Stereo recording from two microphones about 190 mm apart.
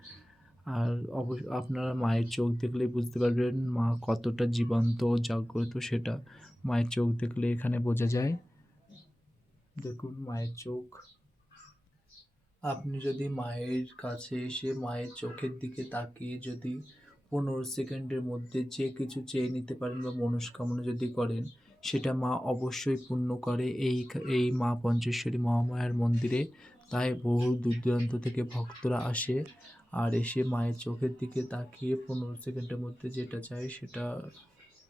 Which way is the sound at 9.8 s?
15° left (ahead or behind).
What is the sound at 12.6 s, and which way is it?
Speech, 5° left (ahead or behind).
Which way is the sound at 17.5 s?
Centre (ahead or behind).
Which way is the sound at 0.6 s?
Centre (ahead or behind).